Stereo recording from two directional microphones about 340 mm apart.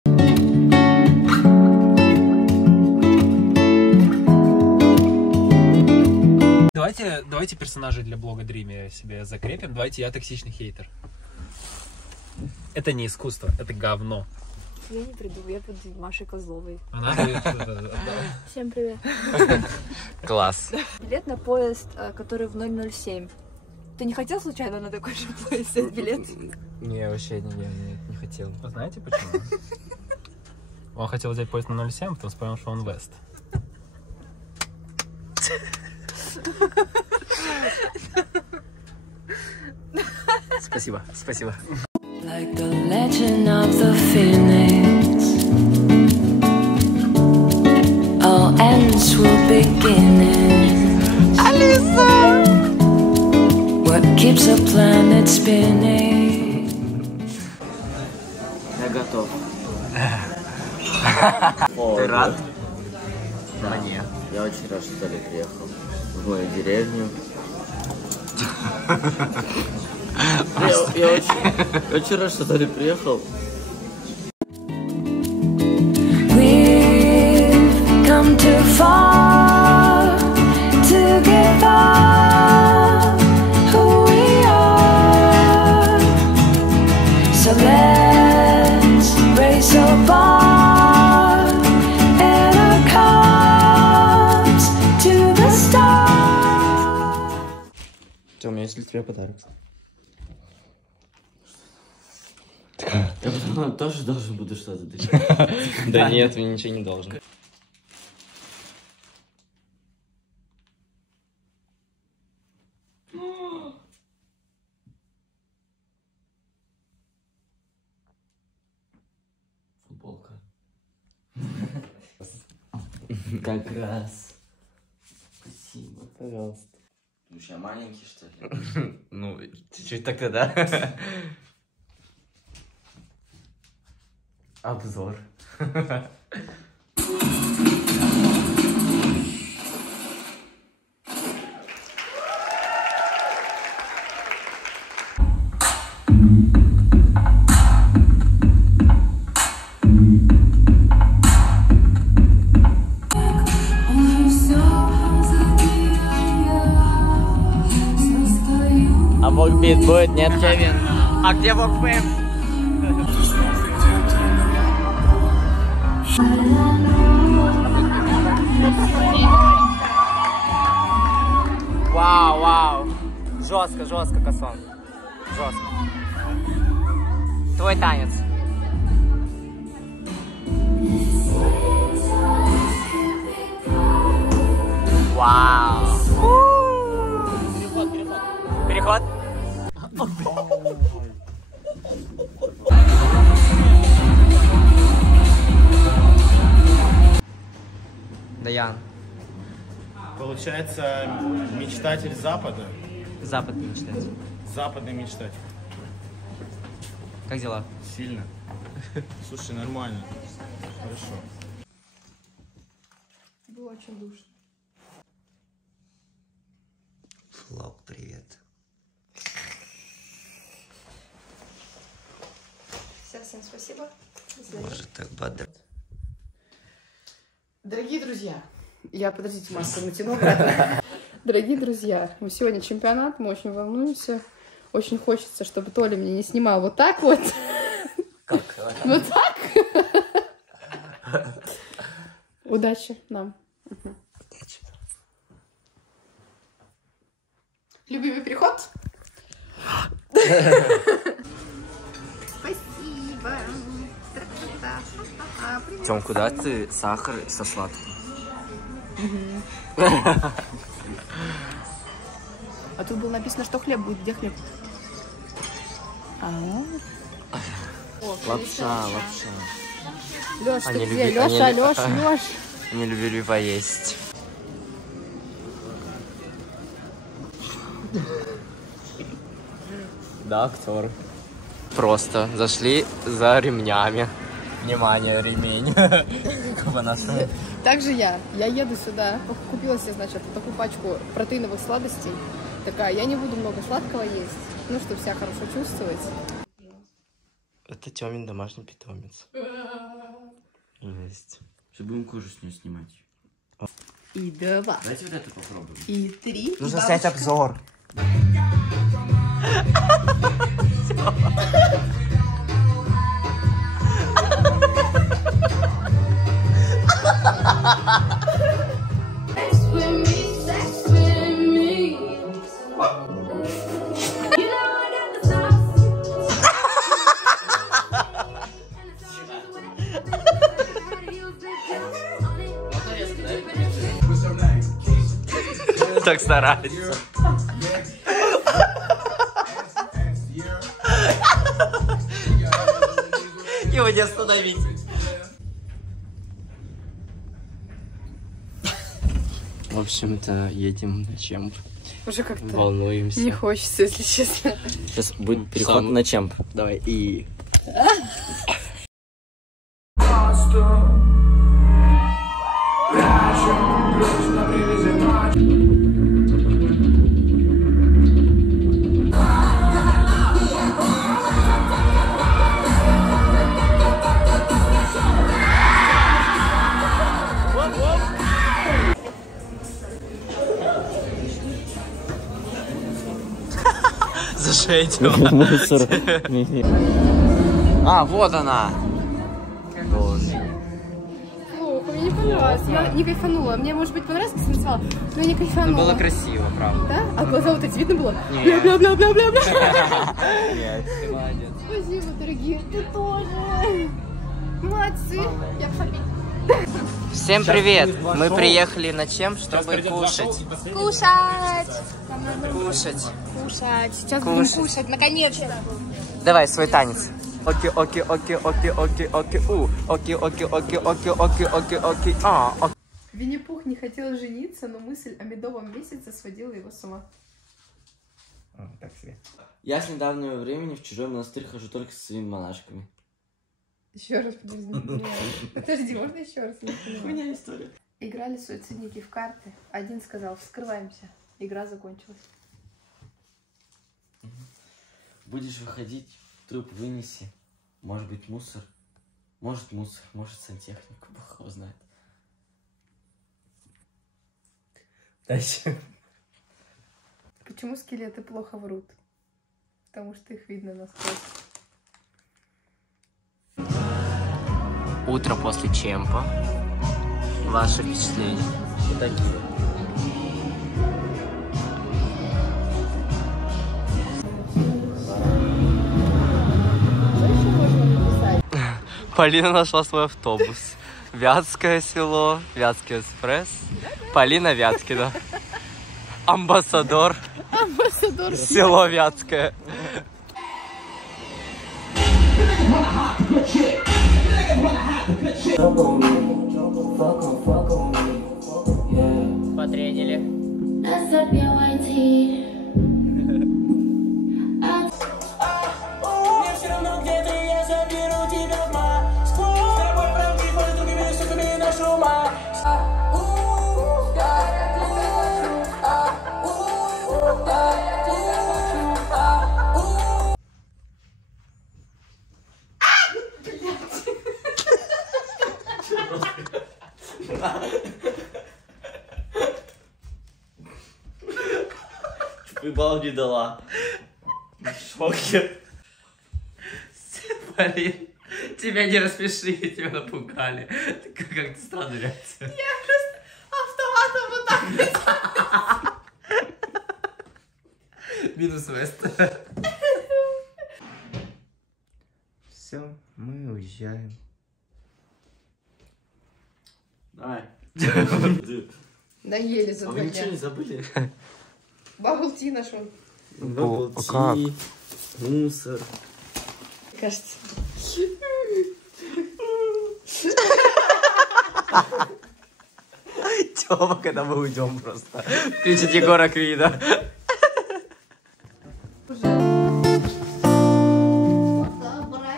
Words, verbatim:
Давайте, давайте персонажей для блога Dreamy себе закрепим. Давайте я токсичный хейтер. Это не искусство, это говно. Я не приду, я под Машей Козловой. Она будет... Всем привет. Класс. Билет на поезд, который в ноль ноль семь. Ты не хотел случайно на такой же поезд взять билет? Не, вообще не, не, не хотел. Вы знаете почему? Он хотел взять поезд на ноль семь, потом вспомнил, что он Вест. Спасибо, спасибо. Like the legend of the phoenix, all ends will begin. Алиса! What keeps a planet spinning? Я готов. Ты рад? Да, нет. Я очень рад, что ты приехал в мою деревню. Я, я, очень, я очень рад, что ты приехал. We've come too far to give up who we are. So let's raise a bar and our cups to the stars. Тём, у меня есть для тебя подарок. Я потом тоже должен буду что-то делать. Да нет, мне ничего не должен. Футболка. Как раз. Спасибо. Пожалуйста. Ты еще маленький, что ли? Ну, чуть-чуть так-то, да? Обзор. А вокбит будет, нет, Кевин? А где вокбит? Вау, вау. Жестко, жестко, Касон. Жестко. Твой танец. Вау. Переход, переход. Даян. Получается, мечтатель Запада. Западный мечтатель. Западный мечтатель. Как дела? Сильно. Слушай, нормально. Хорошо. Было очень душно. Флог, привет. Все, всем спасибо. Боже, так бодро. Дорогие друзья, я, подождите, маску натяну. Дорогие друзья, мы сегодня чемпионат, мы очень волнуемся. Очень хочется, чтобы Толя меня не снимал вот так вот. Как? Вот так. Удачи нам. Удачи. Любимый переход? Спасибо. Тём, куда ты сахар со сладким? А тут было написано, что хлеб будет. Где хлеб? А -а -а. Лапша, лапша. Лёш, ты где? Лёша, Лёш, Лёш. Они любили поесть. Да, актер. Просто зашли за ремнями. Внимание, ремень. Также я. Я еду сюда. Купила себе, значит, такую пачку протеиновых сладостей. Такая, я не буду много сладкого есть. Ну, чтобы себя хорошо чувствовать. Это Тёмин домашний питомец. Жесть. Сейчас будем кожу с нее снимать. И два. Давайте вот это попробуем. И три. Нужно снять обзор. Так старается. Его не остановить. В общем-то, едем на чемп. Уже как-то волнуемся. Не хочется, если честно. Сейчас будет переход Сам... на чемп. Давай, и... А, вот она. Плохо, мне не понравилось. Я не кайфанула. Мне, может быть, понравилось, как танцевала, но я не кайфанула. Ну, было красиво, правда. Да? А глаза вот эти видно было? Нет. Бля-бля-бля-бля-бля. Нет, ты молодец. Спасибо, дорогие. Ты тоже. Молодцы. Я пошла. Всем привет! Мы приехали на чем, чтобы кушать. Кушать! Кушать. Кушать. Сейчас будем кушать, наконец-то. Давай свой танец. Оки, оки, оки, оки, оки, оки, у. Оки, оки, оки, оки, оки, оки, оки, а. Винни-Пух не хотел жениться, но мысль о медовом месяце сводила его с ума. Так себе. Я с недавнего времени в чужой монастырь хожу только со своими монашками. Еще раз, подожди, не понимаю. Подожди, можно еще раз? У меня история. Играли суицидники в карты. Один сказал, вскрываемся. Игра закончилась. Будешь выходить, труп вынеси. Может быть мусор. Может мусор, может сантехнику. Бог его знает. Дальше. Почему скелеты плохо врут? Потому что их видно насквозь. Утро после чемпа. Ваши впечатления? Вот такие. Полина нашла свой автобус. Вятское село, Вятский экспресс. Полина Вяткина. Амбассадор. Амбассадор. Село Вятское. Потренили. Ты балл не дала. В шоке. Полин, тебя не рассмешили, тебя напугали. Как-то странная реакция. Я просто автоматом вот так. Минус вест. Все, мы уезжаем. Давай. Да еле за два дня. А вы ничего не забыли? Бабл-ти нашел. Бабл-ти, мусор. Кажется. Тёма, когда мы уйдем просто. Включить Егора Крида.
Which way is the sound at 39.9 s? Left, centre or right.
Right.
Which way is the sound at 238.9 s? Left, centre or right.
Centre.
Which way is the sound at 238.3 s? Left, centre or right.
Centre.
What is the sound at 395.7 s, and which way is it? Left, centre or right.
Speech, left.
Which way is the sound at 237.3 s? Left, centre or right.
Centre.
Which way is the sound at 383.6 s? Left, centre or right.
Centre.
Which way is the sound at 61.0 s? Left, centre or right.
Centre.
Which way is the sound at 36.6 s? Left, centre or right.
Right.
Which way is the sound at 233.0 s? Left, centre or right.
Centre.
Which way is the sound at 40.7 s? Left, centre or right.
Centre.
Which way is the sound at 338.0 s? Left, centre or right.
Centre.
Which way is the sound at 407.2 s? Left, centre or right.
Centre.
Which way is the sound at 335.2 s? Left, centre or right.
Centre.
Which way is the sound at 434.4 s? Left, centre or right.
Centre.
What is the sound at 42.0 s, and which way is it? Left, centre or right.
Music, centre.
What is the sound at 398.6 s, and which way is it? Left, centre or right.
A child's voice, centre.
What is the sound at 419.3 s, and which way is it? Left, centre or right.
Speech, centre.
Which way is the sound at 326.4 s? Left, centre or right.
Centre.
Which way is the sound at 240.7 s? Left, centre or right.
Centre.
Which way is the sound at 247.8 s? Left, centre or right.
Centre.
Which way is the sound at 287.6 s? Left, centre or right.
Left.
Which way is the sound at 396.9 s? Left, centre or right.
Centre.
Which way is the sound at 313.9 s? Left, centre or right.
Centre.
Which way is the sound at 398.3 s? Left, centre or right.
Left.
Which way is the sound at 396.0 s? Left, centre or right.
Left.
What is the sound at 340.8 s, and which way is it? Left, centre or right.
Music, centre.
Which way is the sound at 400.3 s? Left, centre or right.
Left.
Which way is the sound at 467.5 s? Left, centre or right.
Centre.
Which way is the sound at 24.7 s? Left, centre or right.
Centre.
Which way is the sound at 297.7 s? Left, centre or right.
Centre.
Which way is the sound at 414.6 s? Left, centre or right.
Left.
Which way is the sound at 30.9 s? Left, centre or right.
Centre.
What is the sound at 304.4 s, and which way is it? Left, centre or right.
Speech, left.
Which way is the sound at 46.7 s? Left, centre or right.
Centre.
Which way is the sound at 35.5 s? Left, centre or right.
Centre.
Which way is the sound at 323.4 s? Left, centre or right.
Centre.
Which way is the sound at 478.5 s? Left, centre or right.
Centre.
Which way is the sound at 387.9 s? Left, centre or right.
Centre.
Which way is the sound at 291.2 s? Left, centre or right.
Centre.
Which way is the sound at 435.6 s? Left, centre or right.
Right.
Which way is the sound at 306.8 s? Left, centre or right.
Centre.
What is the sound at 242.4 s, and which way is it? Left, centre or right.
Speech, left.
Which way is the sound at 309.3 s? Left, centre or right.
Centre.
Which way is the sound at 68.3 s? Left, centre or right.
Centre.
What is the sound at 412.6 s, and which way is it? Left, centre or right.
Speech, centre.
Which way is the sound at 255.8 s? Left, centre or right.
Centre.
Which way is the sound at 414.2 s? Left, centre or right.
Centre.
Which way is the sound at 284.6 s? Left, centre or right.
Centre.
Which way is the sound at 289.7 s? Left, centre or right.
Centre.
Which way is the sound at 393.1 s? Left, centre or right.
Centre.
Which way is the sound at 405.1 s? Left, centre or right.
Centre.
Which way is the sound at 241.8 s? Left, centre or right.
Centre.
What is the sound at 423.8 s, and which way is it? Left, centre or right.
Speech, centre.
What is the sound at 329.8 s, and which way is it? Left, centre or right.
Music, centre.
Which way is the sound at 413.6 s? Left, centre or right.
Left.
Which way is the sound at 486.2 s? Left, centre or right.
Centre.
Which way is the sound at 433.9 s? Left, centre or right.
Right.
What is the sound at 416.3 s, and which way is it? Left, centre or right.
A child's voice, centre.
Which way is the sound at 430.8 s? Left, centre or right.
Centre.